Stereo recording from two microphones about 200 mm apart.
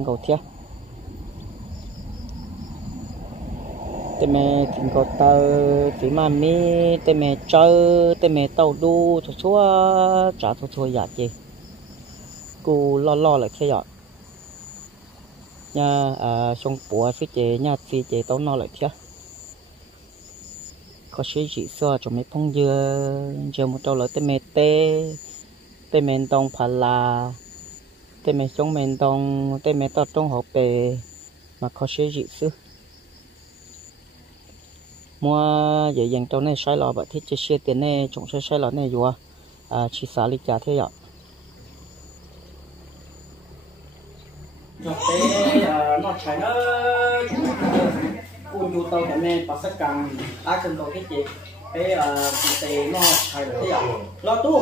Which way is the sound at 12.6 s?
35° right (ahead or behind).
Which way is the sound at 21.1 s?
25° right (ahead or behind).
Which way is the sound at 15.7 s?
30° right (ahead or behind).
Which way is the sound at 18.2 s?
30° right (ahead or behind).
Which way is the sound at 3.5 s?
40° right (ahead or behind).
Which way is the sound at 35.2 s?
30° right (ahead or behind).